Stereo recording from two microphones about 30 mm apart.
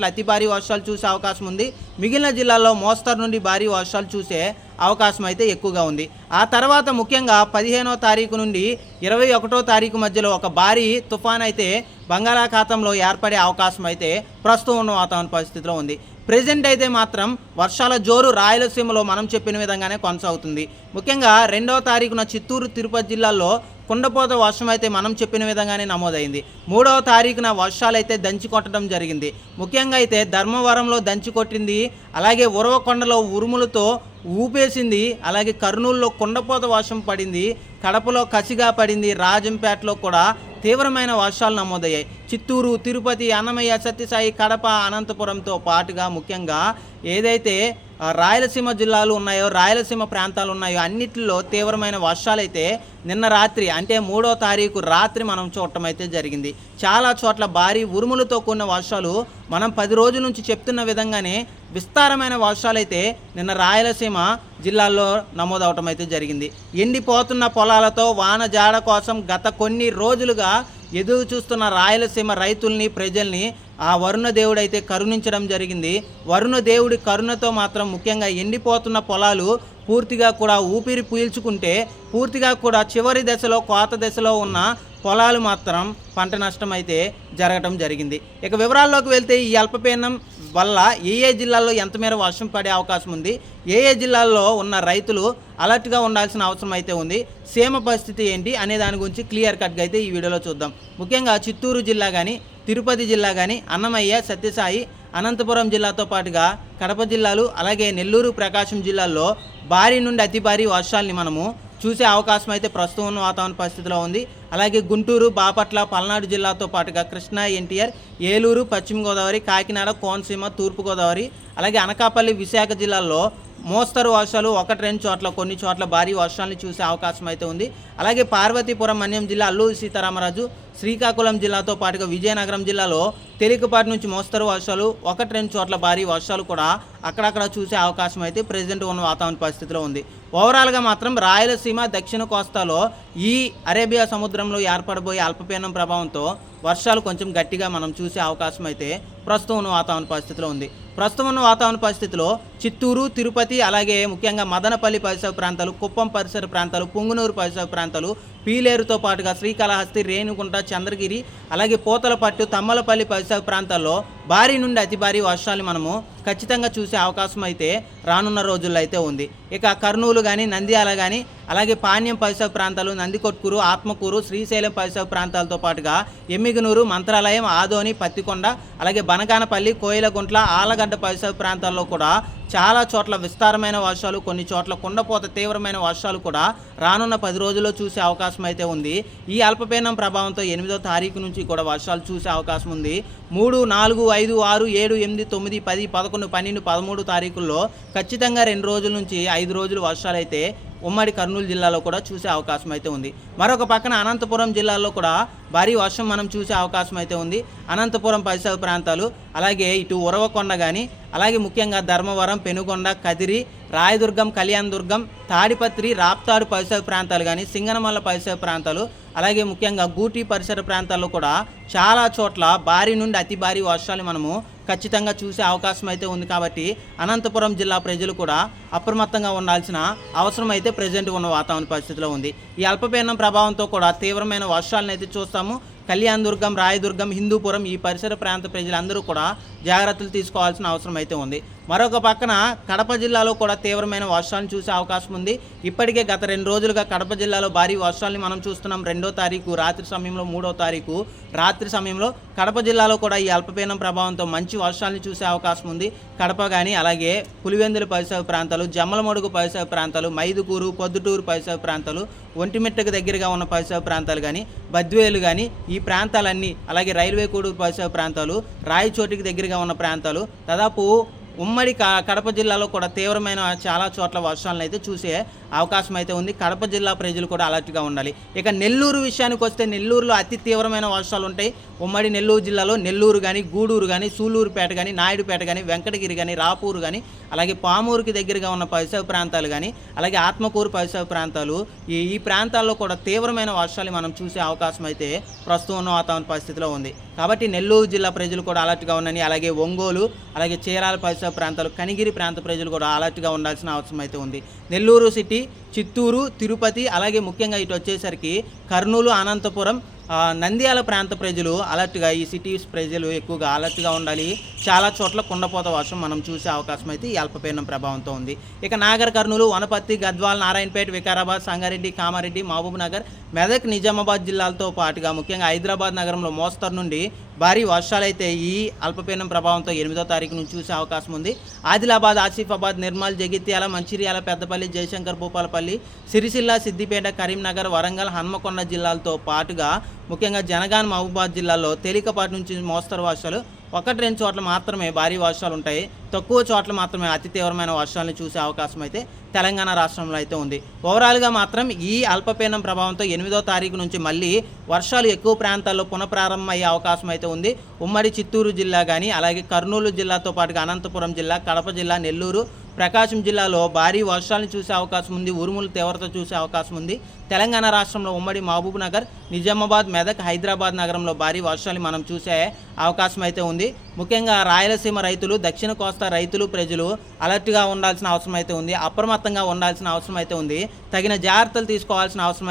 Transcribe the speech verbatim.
అతి భారీ వర్షాలు చూసే అవకాశం ఉంది. మిగిలిన జిల్లాల్లో మోస్తరు నుండి భారీ వర్షాలు చూసే అవకాశం అయితే ఎక్కువగా ఉంది. ఆ తర్వాత ముఖ్యంగా పదిహేనో తారీఖు నుండి ఇరవై ఒకటో తారీఖు మధ్యలో ఒక భారీ తుఫాన్ అయితే బంగాళాఖాతంలో ఏర్పడే అవకాశం అయితే ప్రస్తుతం ఉన్న వాతావరణ పరిస్థితిలో ఉంది. ప్రెజెంట్ అయితే మాత్రం వర్షాల జోరు రాయలసీమలో మనం చెప్పిన విధంగానే కొనసాగుతుంది. ముఖ్యంగా రెండవ తారీఖున చిత్తూరు, తిరుపతి జిల్లాల్లో కుండపోత వర్షం అయితే మనం చెప్పిన విధంగానే నమోదైంది. మూడవ తారీఖున వర్షాలు అయితే దంచి కొట్టడం జరిగింది. ముఖ్యంగా అయితే ధర్మవరంలో దంచి కొట్టింది, అలాగే ఉరవకొండలో ఉరుములతో ఊపేసింది, అలాగే కర్నూలులో కుండపోత వర్షం పడింది, కడపలో కసిగా పడింది, రాజంపేటలో కూడా తీవ్రమైన వర్షాలు నమోదయ్యాయి. చిత్తూరు, తిరుపతి, అన్నమయ్య, సత్యసాయి, కడప, అనంతపురంతో పాటుగా ముఖ్యంగా ఏదైతే రాయలసీమ జిల్లాలు ఉన్నాయో, రాయలసీమ ప్రాంతాలు ఉన్నాయో అన్నిటిలో తీవ్రమైన వర్షాలు అయితే నిన్న రాత్రి అంటే మూడో తారీఖు రాత్రి మనం చూడటం అయితే జరిగింది. చాలా చోట్ల భారీ ఉరుములతో కూడిన వర్షాలు మనం పది రోజుల నుంచి చెప్తున్న విధంగానే విస్తారమైన వర్షాలు అయితే నిన్న రాయలసీమ జిల్లాల్లో నమోదవటం అయితే జరిగింది. ఎండిపోతున్న పొలాలతో వాన జాడ కోసం గత కొన్ని రోజులుగా ఎదురు చూస్తున్న రాయలసీమ రైతుల్ని, ప్రజల్ని ఆ వరుణ దేవుడు అయితే కరుణించడం జరిగింది. వరుణ దేవుడి కరుణతో మాత్రం ముఖ్యంగా ఎండిపోతున్న పొలాలు పూర్తిగా కూడా ఊపిరి పీల్చుకుంటే, పూర్తిగా కూడా చివరి దశలో కోత దశలో ఉన్న పొలాలు మాత్రం పంట నష్టం అయితే జరగటం జరిగింది. ఇక వివరాల్లోకి వెళ్తే ఈ అల్పపీడనం వల్ల ఏ ఏ జిల్లాల్లో ఎంత మేర వర్షం పడే అవకాశం ఉంది, ఏ ఏ జిల్లాల్లో ఉన్న రైతులు అలర్ట్గా ఉండాల్సిన అవసరం అయితే ఉంది, సీమ పరిస్థితి ఏంటి అనే దాని గురించి క్లియర్ కట్గా అయితే ఈ వీడియోలో చూద్దాం. ముఖ్యంగా చిత్తూరు జిల్లా కానీ, తిరుపతి జిల్లా కానీ, అన్నమయ్య, సత్యసాయి, అనంతపురం జిల్లాతో పాటుగా కడప జిల్లాలు, అలాగే నెల్లూరు, ప్రకాశం జిల్లాల్లో భారీ నుండి అతి భారీ వర్షాలని మనము చూసే అవకాశం అయితే ప్రస్తుతం ఉన్న వాతావరణ పరిస్థితిలో ఉంది. అలాగే గుంటూరు, బాపట్ల, పల్నాడు జిల్లాతో పాటుగా కృష్ణా, ఎన్టీఆర్, ఏలూరు, పశ్చిమ గోదావరి, కాకినాడ, కోనసీమ, తూర్పుగోదావరి, అలాగే అనకాపల్లి, విశాఖ జిల్లాల్లో మోస్తరు వర్షాలు, ఒకటి రెండు చోట్ల కొన్ని చోట్ల భారీ వర్షాలను చూసే అవకాశం అయితే ఉంది. అలాగే పార్వతీపురం, మన్యం జిల్లా, అల్లూరి సీతారామరాజు, శ్రీకాకుళం జిల్లాతో పాటుగా విజయనగరం జిల్లాలో తేలికపాటి నుంచి మోస్తరు వర్షాలు, ఒకటి రెండు చోట్ల భారీ వర్షాలు కూడా అక్కడక్కడ చూసే అవకాశం అయితే ప్రెజెంట్ ఉన్న వాతావరణ పరిస్థితిలో ఉంది. ఓవరాల్గా మాత్రం రాయలసీమ, దక్షిణ కోస్తాలో ఈ అరేబియా సముద్రంలో ఏర్పడబోయే అల్పపీడనం ప్రభావంతో వర్షాలు కొంచెం గట్టిగా మనం చూసే అవకాశం అయితే ప్రస్తుతం ఉన్న వాతావరణ పరిస్థితిలో ఉంది. ప్రస్తుతం ఉన్న వాతావరణ పరిస్థితిలో చిత్తూరు, తిరుపతి, అలాగే ముఖ్యంగా మదనపల్లి పరిసర ప్రాంతాలు, కుప్పం పరిసర ప్రాంతాలు, పుంగునూరు పరిసర ప్రాంతాలు, పీలేరుతో పాటుగా శ్రీకాళహస్తి, రేణుగుంట, చంద్రగిరి, అలాగే పోతలపట్టు, తమ్మలపల్లి పరిసర ప్రాంతాల్లో భారీ నుండి అతి భారీ వర్షాలు మనము ఖచ్చితంగా చూసే అవకాశం అయితే రానున్న రోజుల్లో అయితే ఉంది. ఇక కర్నూలు కానీ, నంద్యాల కానీ, అలాగే పాణ్యం పరిసర ప్రాంతాలు, నందికొట్కూరు, ఆత్మకూరు, శ్రీశైలం పరిసర ప్రాంతాలతో పాటుగా ఎమ్మిగనూరు, మంత్రాలయం, ఆదోని, పత్తికొండ, అలాగే బనగానపల్లి, కోయిలగుంట్ల, ఆలగడ్డ పరిసర ప్రాంతాల్లో కూడా చాలా చోట్ల విస్తారమైన వర్షాలు, కొన్ని చోట్ల కుండపోత తీవ్రమైన వర్షాలు కూడా రానున్న పది రోజుల్లో చూసే అవకాశం అయితే ఉంది. ఈ అల్పపీడనం ప్రభావంతో ఎనిమిదో తారీఖు నుంచి కూడా వర్షాలు చూసే అవకాశం ఉంది. మూడు, నాలుగు, ఐదు, ఆరు, ఏడు, ఎనిమిది, తొమ్మిది, పది, పదకొండు, పన్నెండు, పదమూడు తారీఖుల్లో ఖచ్చితంగా రెండు రోజుల నుంచి ఐదు రోజులు వర్షాలు అయితే ఉమ్మడి కర్నూలు జిల్లాలో కూడా చూసే అవకాశం అయితే ఉంది. మరొక పక్కన అనంతపురం జిల్లాలో కూడా భారీ వర్షం మనం చూసే అవకాశం అయితే ఉంది. అనంతపురం పరిసర ప్రాంతాలు, అలాగే ఇటు ఉరవకొండ కానీ, అలాగే ముఖ్యంగా ధర్మవరం, పెనుగొండ, కదిరి, రాయదుర్గం, కళ్యాణదుర్గం, తాడిపత్రి, రాప్తాడు పరిసర ప్రాంతాలు కానీ, సింగనమల్ల పరిసర ప్రాంతాలు, అలాగే ముఖ్యంగా గూటి పరిసర ప్రాంతాల్లో కూడా చాలా చోట్ల భారీ నుండి అతి భారీ వర్షాలు మనము ఖచ్చితంగా చూసే అవకాశం అయితే ఉంది. కాబట్టి అనంతపురం జిల్లా ప్రజలు కూడా అప్రమత్తంగా ఉండాల్సిన అవసరం అయితే ప్రజెంట్ ఉన్న వాతావరణ పరిస్థితిలో ఉంది. ఈ అల్పపీడనం ప్రభావంతో కూడా తీవ్రమైన వర్షాలను అయితే చూస్తాము. కళ్యాణదుర్గం, రాయదుర్గం, హిందూపురం ఈ పరిసర ప్రాంత ప్రజలందరూ కూడా జాగ్రత్తలు తీసుకోవాల్సిన అవసరం అయితే ఉంది. మరొక పక్కన కడప జిల్లాలో కూడా తీవ్రమైన వర్షాలను చూసే అవకాశం ఉంది. ఇప్పటికే గత రెండు రోజులుగా కడప జిల్లాలో భారీ వర్షాలని మనం చూస్తున్నాం. రెండో తారీఖు రాత్రి సమయంలో, మూడో తారీఖు రాత్రి సమయంలో కడప జిల్లాలో కూడా ఈ అల్పపీడనం ప్రభావంతో మంచి వర్షాలను చూసే అవకాశం ఉంది. కడప కానీ, అలాగే పులివెందుల పరిసర ప్రాంతాలు, జమ్మలమడుగు పరిసర ప్రాంతాలు, మైదుకూరు, పొద్దుటూరు పరిసర ప్రాంతాలు, ఒంటిమిట్టకు దగ్గరగా ఉన్న పరిసర ప్రాంతాలు కానీ, బద్వేలు కానీ ఈ ప్రాంతాలన్నీ, అలాగే రైల్వే కోడూరు పరిసర ప్రాంతాలు, రాయచోటికి దగ్గరగా ఉన్న ప్రాంతాలు, దాదాపు ఉమ్మడి కడప జిల్లాలో కూడా తీవ్రమైన చాలా చోట్ల వర్షాలను అయితే చూసే అవకాశం అయితే ఉంది. కడప జిల్లా ప్రజలు కూడా అలర్ట్గా ఉండాలి. ఇక నెల్లూరు విషయానికి వస్తే నెల్లూరులో అతి తీవ్రమైన వర్షాలు ఉంటాయి. ఉమ్మడి నెల్లూరు జిల్లాలో నెల్లూరు కానీ, గూడూరు కానీ, సూలూరుపేట కానీ, నాయుడుపేట కానీ, వెంకటగిరి కానీ, రాపూరు కానీ, అలాగే పామూరుకి దగ్గరగా ఉన్న పరిసర ప్రాంతాలు కానీ, అలాగే ఆత్మకూరు పరిసర ప్రాంతాలు, ఈ ఈ ప్రాంతాల్లో కూడా తీవ్రమైన వర్షాలు మనం చూసే అవకాశం అయితే ప్రస్తుతం ఉన్న వాతావరణ పరిస్థితిలో ఉంది. కాబట్టి నెల్లూరు జిల్లా ప్రజలు కూడా అలర్ట్గా ఉండాలి. అలాగే ఒంగోలు, అలాగే చీరాల పరిసర ప్రాంతాలు, కనిగిరి ప్రాంత ప్రజలు కూడా అలర్ట్గా ఉండాల్సిన అవసరం అయితే ఉంది. నెల్లూరు సిటీ, చిత్తూరు, తిరుపతి, అలాగే ముఖ్యంగా ఇటు వచ్చేసరికి కర్నూలు, అనంతపురం, నంద్యాల ప్రాంత ప్రజలు అలర్ట్గా, ఈ సిటీస్ ప్రజలు ఎక్కువగా అలర్ట్గా ఉండాలి. చాలా చోట్ల కుండపోత వర్షం మనం చూసే అవకాశం అయితే ఈ అల్పపీడనం ప్రభావంతో ఉంది. ఇక నాగర్ కర్నూలు, వనపర్తి, గద్వాల్, నారాయణపేట, వికారాబాద్, సంగారెడ్డి, కామారెడ్డి, మహబూబ్ నగర్, మెదక్, నిజామాబాద్ జిల్లాలతో పాటుగా ముఖ్యంగా హైదరాబాద్ నగరంలో మోస్తరు నుండి భారీ వర్షాలైతే ఈ అల్పపీడనం ప్రభావంతో ఎనిమిదో తారీఖు నుంచి చూసే అవకాశం ఉంది. ఆదిలాబాద్, ఆసిఫాబాద్, నిర్మల్, జగిత్యాల, మంచిర్యాల, పెద్దపల్లి, జయశంకర్, భూపాలపల్లి, సిరిసిల్ల, సిద్దిపేట, కరీంనగర్, వరంగల్, హన్మకొండ జిల్లాలతో పాటుగా ముఖ్యంగా జనగాన్, మహబూబాద్ జిల్లాల్లో తేలికపాటి నుంచి మోస్తరు వర్షాలు, ఒకటి రెండు చోట్ల మాత్రమే భారీ వర్షాలు ఉంటాయి. తక్కువ చోట్ల మాత్రమే అతి తీవ్రమైన వర్షాలను చూసే అవకాశం అయితే తెలంగాణ రాష్ట్రంలో అయితే ఉంది. ఓవరాల్గా మాత్రం ఈ అల్పపీడనం ప్రభావంతో ఎనిమిదో తారీఖు నుంచి మళ్ళీ వర్షాలు ఎక్కువ ప్రాంతాల్లో పునఃప్రారంభం అయ్యే అవకాశం అయితే ఉంది. ఉమ్మడి చిత్తూరు జిల్లా కానీ, అలాగే కర్నూలు జిల్లాతో పాటుగా అనంతపురం జిల్లా, కడప జిల్లా, నెల్లూరు, ప్రకాశం జిల్లాలో భారీ వర్షాలను చూసే అవకాశం ఉంది. ఉరుములు తీవ్రత చూసే అవకాశం ఉంది. తెలంగాణ రాష్ట్రంలో ఉమ్మడి మహబూబ్ నగర్, నిజామాబాద్, మెదక్, హైదరాబాద్ నగరంలో భారీ వర్షాలు మనం చూసే అవకాశం అయితే ఉంది. ముఖ్యంగా రాయలసీమ రైతులు, దక్షిణ కోస్తా రైతులు ప్రజలు అలర్ట్గా ఉండాల్సిన అవసరం అయితే ఉంది. అప్రమత్తంగా ఉండాల్సిన అవసరం అయితే ఉంది. తగిన జాగ్రత్తలు తీసుకోవాల్సిన అవసరం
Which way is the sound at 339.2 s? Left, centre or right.
Left.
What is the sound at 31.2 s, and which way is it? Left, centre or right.
A man's voice, left.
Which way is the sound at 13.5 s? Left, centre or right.
Left.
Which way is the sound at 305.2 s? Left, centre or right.
Left.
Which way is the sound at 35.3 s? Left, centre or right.
Left.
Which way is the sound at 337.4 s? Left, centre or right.
Left.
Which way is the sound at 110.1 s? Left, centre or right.
Left.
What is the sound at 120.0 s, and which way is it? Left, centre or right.
A man's voice, left.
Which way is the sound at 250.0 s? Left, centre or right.
Left.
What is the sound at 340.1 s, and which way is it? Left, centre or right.
Speech, left.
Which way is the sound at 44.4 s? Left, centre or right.
Left.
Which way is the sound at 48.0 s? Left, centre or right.
Left.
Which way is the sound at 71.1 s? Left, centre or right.
Left.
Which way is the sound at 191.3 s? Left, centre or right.
Left.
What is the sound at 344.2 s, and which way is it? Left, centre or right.
Speech, left.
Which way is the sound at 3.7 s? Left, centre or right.
Left.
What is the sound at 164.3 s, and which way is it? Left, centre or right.
Speech, left.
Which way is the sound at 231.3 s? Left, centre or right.
Left.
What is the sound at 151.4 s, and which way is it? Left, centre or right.
Speech, left.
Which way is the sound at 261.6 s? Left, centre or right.
Left.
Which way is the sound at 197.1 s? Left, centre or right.
Centre.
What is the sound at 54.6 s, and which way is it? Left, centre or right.
A man's voice, left.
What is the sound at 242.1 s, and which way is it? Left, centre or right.
A man's voice, left.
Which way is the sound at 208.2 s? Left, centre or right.
Left.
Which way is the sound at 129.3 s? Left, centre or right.
Left.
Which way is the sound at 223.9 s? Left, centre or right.
Left.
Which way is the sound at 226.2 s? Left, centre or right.
Centre.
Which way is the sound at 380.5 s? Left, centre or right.
Left.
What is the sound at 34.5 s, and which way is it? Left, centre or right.
A man's voice, left.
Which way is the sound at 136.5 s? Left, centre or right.
Left.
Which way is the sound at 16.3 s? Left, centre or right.
Left.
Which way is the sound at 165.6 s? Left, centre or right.
Left.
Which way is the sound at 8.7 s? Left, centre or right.
Left.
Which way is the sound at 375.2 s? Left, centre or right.
Left.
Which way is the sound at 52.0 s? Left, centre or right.
Left.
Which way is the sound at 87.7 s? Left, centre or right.
Left.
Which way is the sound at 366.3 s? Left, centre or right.
Left.